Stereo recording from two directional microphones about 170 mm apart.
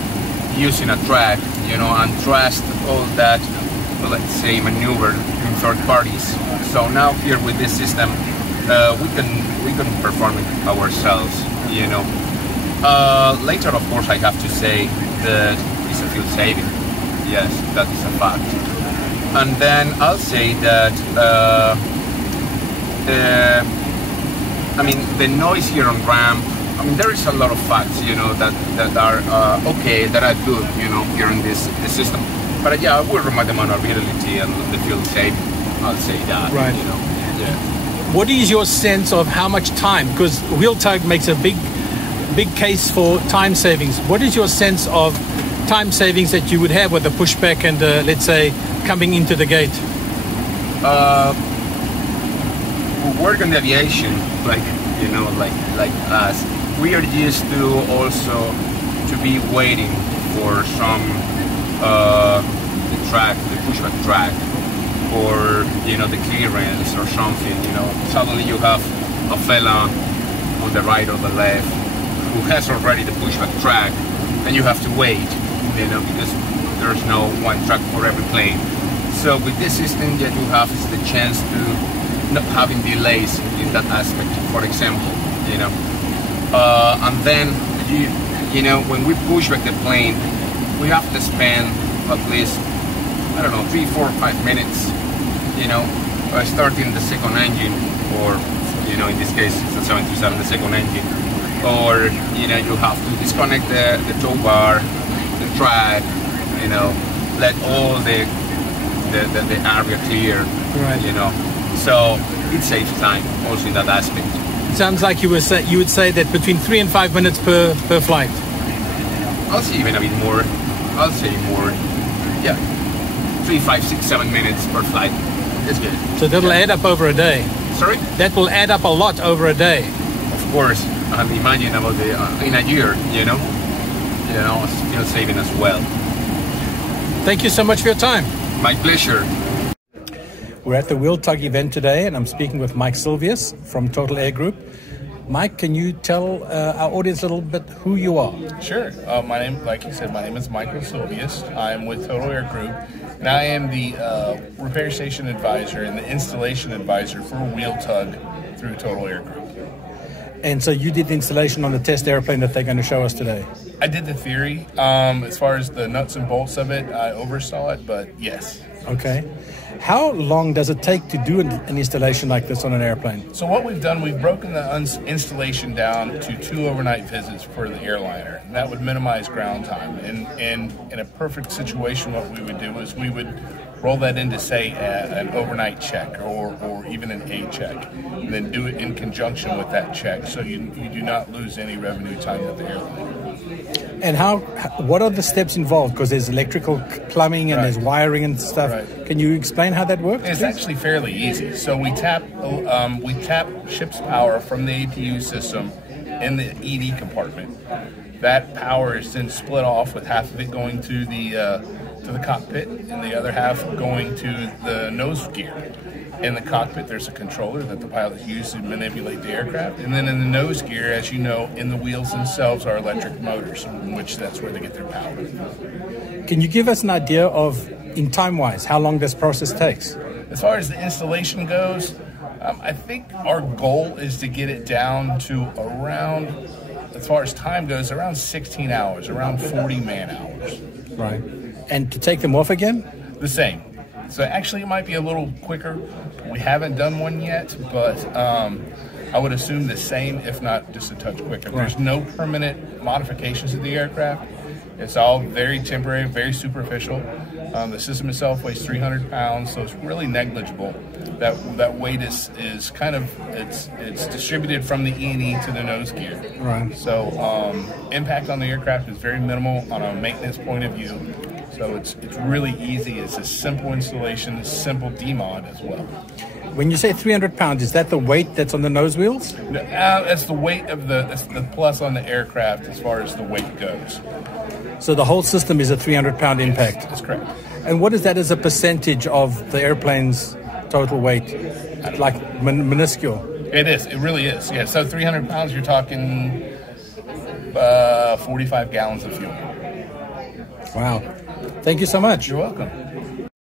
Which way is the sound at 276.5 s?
15° left (ahead or behind).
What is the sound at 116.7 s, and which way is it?
Speech, 5° right (ahead or behind).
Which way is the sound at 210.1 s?
5° right (ahead or behind).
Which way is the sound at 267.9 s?
10° right (ahead or behind).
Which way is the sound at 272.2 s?
10° right (ahead or behind).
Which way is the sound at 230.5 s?
5° right (ahead or behind).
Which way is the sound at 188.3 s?
5° right (ahead or behind).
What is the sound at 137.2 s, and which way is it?
Speech, centre (ahead or behind).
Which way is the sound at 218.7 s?
5° right (ahead or behind).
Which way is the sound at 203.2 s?
10° right (ahead or behind).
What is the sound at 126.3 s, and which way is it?
Speech, 5° right (ahead or behind).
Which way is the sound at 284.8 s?
15° left (ahead or behind).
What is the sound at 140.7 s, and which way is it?
Speech, 15° left (ahead or behind).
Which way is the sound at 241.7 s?
15° left (ahead or behind).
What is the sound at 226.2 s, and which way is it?
A man's voice, 15° left (ahead or behind).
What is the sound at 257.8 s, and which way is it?
A man's voice, 10° right (ahead or behind).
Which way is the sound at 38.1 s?
Centre (ahead or behind).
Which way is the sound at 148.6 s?
5° right (ahead or behind).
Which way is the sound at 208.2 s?
10° right (ahead or behind).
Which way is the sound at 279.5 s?
10° right (ahead or behind).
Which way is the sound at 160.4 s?
15° left (ahead or behind).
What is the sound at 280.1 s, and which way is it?
Speech, 10° right (ahead or behind).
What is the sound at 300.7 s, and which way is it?
A man's voice, 20° left (ahead or behind).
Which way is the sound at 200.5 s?
5° right (ahead or behind).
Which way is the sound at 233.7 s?
5° right (ahead or behind).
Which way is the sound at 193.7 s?
20° left (ahead or behind).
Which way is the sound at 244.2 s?
5° right (ahead or behind).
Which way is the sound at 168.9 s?
15° left (ahead or behind).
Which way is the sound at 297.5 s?
10° right (ahead or behind).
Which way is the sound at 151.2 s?
5° right (ahead or behind).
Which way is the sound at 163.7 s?
5° right (ahead or behind).